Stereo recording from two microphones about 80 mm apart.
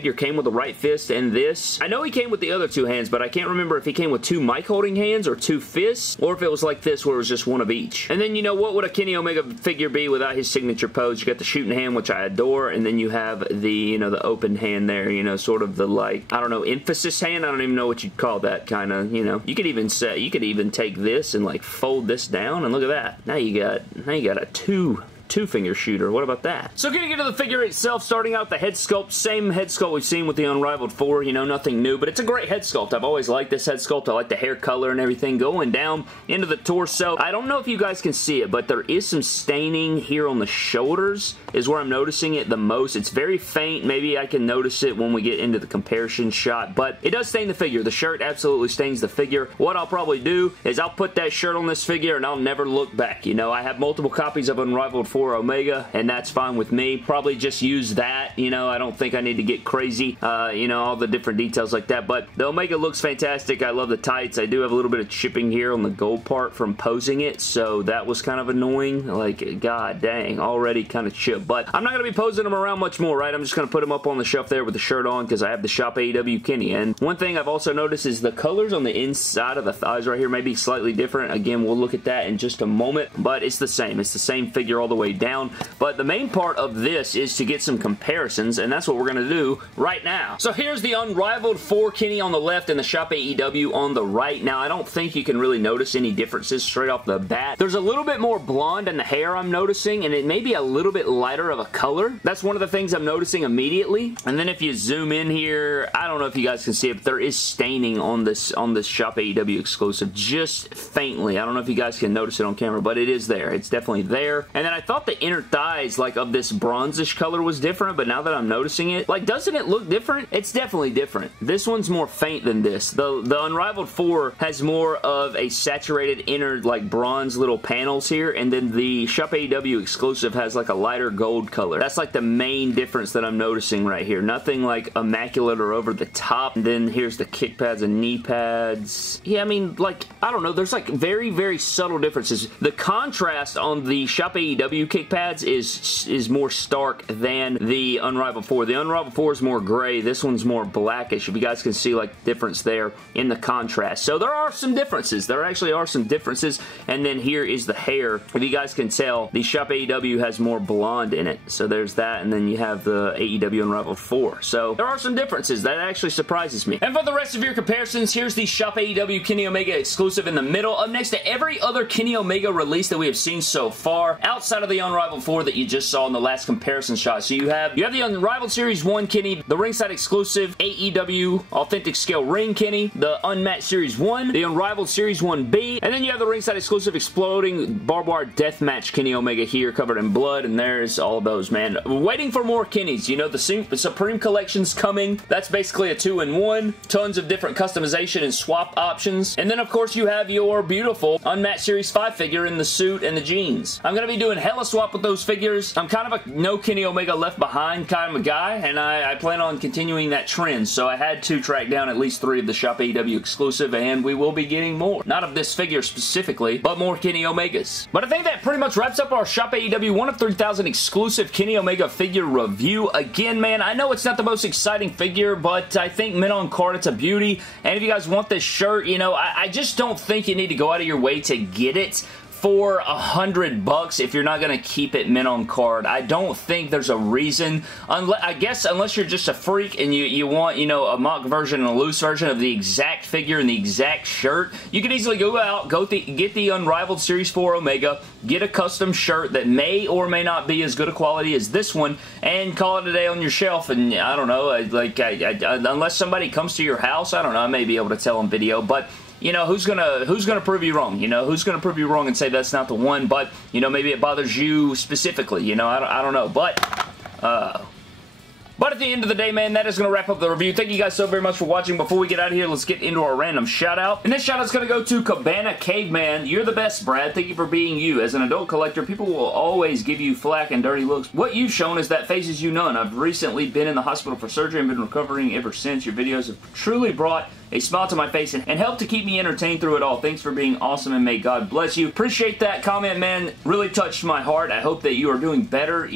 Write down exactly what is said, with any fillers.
came with the right fist and this. I know he came with the other two hands, but I can't remember if he came with two mic holding hands or two fists, or if it was like this where it was just one of each. And then, you know, what would a Kenny Omega figure be without his signature pose? You got the shooting hand, which I adore, and then you have the, you know, the open hand there, you know, sort of the, like, I don't know, emphasis hand? I don't even know what you'd call that kind of, you know. You could even say, you could even take this and, like, fold this down, and look at that. Now you got, now you got a two... two-finger shooter. What about that? So getting into the figure itself, starting out the head sculpt, same head sculpt we've seen with the Unrivaled four, you know, nothing new, but it's a great head sculpt. I've always liked this head sculpt. I like the hair color and everything. Going down into the torso, I don't know if you guys can see it, but there is some staining here on the shoulders is where I'm noticing it the most. It's very faint. Maybe I can notice it when we get into the comparison shot, but it does stain the figure. The shirt absolutely stains the figure. What I'll probably do is I'll put that shirt on this figure and I'll never look back. You know, I have multiple copies of Unrivaled four Omega, and that's fine with me. Probably just use that, you know. I don't think I need to get crazy, uh, you know, all the different details like that, but the Omega looks fantastic. I love the tights. I do have a little bit of chipping here on the gold part from posing it, so that was kind of annoying. Like, god dang, already kind of chipped, but I'm not going to be posing them around much more, right? I'm just going to put them up on the shelf there with the shirt on because I have the Shop A E W Kenny, and one thing I've also noticed is the colors on the inside of the thighs right here may be slightly different. Again, we'll look at that in just a moment, but it's the same. It's the same figure all the way down. But the main part of this is to get some comparisons, and that's what we're going to do right now. So here's the Unrivaled four Kenny on the left and the Shop A E W on the right. Now, I don't think you can really notice any differences straight off the bat. There's a little bit more blonde in the hair I'm noticing, and it may be a little bit lighter of a color. That's one of the things I'm noticing immediately. And then if you zoom in here, I don't know if you guys can see it, but there is staining on this, on this Shop A E W exclusive, just faintly. I don't know if you guys can notice it on camera, but it is there. It's definitely there. And then I thought the inner thighs, like, of this bronzish color was different, but now that I'm noticing it, like, doesn't it look different? It's definitely different. This one's more faint than this. The, the Unrivaled four has more of a saturated inner, like, bronze little panels here, and then the Shop A E W exclusive has, like, a lighter gold color. That's, like, the main difference that I'm noticing right here. Nothing, like, immaculate or over the top. And then here's the kick pads and knee pads. Yeah, I mean, like, I don't know. There's, like, very, very subtle differences. The contrast on the Shop A E W kick pads is, is more stark than the Unrivaled four. The Unrivaled four is more gray. This one's more blackish. If you guys can see, like, difference there in the contrast. So there are some differences. There actually are some differences. And then here is the hair. If you guys can tell, the Shop A E W has more blonde in it. So there's that, and then you have the A E W Unrivaled four. So there are some differences. That actually surprises me. And for the rest of your comparisons, here's the Shop A E W Kenny Omega exclusive in the middle. Up next to every other Kenny Omega release that we have seen so far, outside of the Unrivaled four that you just saw in the last comparison shot. So you have you have the Unrivaled Series one Kenny, the ringside exclusive A E W Authentic Scale Ring Kenny, the Unmatched Series one, the Unrivaled Series one B, and then you have the ringside exclusive Exploding Barbed Wire Deathmatch Kenny Omega here, covered in blood, and there's all those, man. We're waiting for more Kennys. You know, the Supreme Collection's coming. That's basically a two-in-one. Tons of different customization and swap options. And then, of course, you have your beautiful Unmatched Series five figure in the suit and the jeans. I'm going to be doing hella swap with those figures. I'm kind of a no Kenny Omega left behind kind of a guy, and I, I plan on continuing that trend, so I had to track down at least three of the Shop A E W exclusive, and we will be getting more. Not of this figure specifically, but more Kenny Omegas. But I think that pretty much wraps up our Shop A E W one of three thousand exclusive Kenny Omega figure review. Again, man, I know it's not the most exciting figure, but I think mint on card, it's a beauty, and if you guys want this shirt, you know, I, I just don't think you need to go out of your way to get it for a hundred bucks if you're not going to keep it mint on card. I don't think there's a reason, unless, I guess unless you're just a freak and you, you want, you know, a mock version and a loose version of the exact figure and the exact shirt, you can easily go out, go th get the Unrivaled Series four Omega, get a custom shirt that may or may not be as good a quality as this one, and call it a day on your shelf. And I don't know, like, I, I, unless somebody comes to your house, I don't know, I may be able to tell on video, but you know, who's gonna who's gonna prove you wrong? You know, who's gonna prove you wrong and say that's not the one? But you know, maybe it bothers you specifically. You know, I don't, I don't know. But uh, but at the end of the day, man, that is gonna wrap up the review. Thank you guys so very much for watching. Before we get out of here, let's get into our random shout out. And this shout out's gonna go to Cabana Caveman. You're the best, Brad. Thank you for being you. As an adult collector, people will always give you flack and dirty looks. What you've shown is that phases you none. I've recently been in the hospital for surgery and been recovering ever since. Your videos have truly brought a smile to my face and, and help to keep me entertained through it all. Thanks for being awesome, and may God bless you. Appreciate that comment, man. Really touched my heart. I hope that you are doing better.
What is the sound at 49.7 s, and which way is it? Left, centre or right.
Speech, centre.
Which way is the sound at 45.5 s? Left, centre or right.
Centre.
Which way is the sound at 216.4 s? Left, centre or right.
Centre.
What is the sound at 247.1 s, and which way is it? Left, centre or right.
Speech, centre.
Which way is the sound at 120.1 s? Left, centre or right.
Left.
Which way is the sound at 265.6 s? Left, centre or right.
Centre.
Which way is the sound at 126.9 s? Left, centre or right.
Left.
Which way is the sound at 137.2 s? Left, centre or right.
Centre.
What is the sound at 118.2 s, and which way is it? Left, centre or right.
Speech, centre.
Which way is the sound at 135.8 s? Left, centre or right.
Centre.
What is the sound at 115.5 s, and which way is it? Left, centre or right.
Speech, centre.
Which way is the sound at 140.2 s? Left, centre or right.
Left.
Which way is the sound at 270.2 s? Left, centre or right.
Centre.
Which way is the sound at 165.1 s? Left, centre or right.
Centre.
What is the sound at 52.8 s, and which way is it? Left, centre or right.
Speech, centre.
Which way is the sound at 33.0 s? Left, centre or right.
Centre.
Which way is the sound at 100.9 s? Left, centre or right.
Centre.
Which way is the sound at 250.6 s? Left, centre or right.
Centre.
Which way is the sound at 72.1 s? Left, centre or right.
Centre.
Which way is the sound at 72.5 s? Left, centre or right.
Left.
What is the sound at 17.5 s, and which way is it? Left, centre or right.
Speech, left.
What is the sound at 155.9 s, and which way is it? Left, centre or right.
Speech, centre.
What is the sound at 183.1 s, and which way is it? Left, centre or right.
Speech, left.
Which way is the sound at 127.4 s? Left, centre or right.
Centre.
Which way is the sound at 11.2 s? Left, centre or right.
Centre.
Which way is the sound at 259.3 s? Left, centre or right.
Centre.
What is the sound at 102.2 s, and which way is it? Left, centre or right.
Speech, left.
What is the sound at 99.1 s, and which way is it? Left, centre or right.
Speech, left.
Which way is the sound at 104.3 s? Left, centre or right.
Centre.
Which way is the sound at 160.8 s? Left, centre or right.
Left.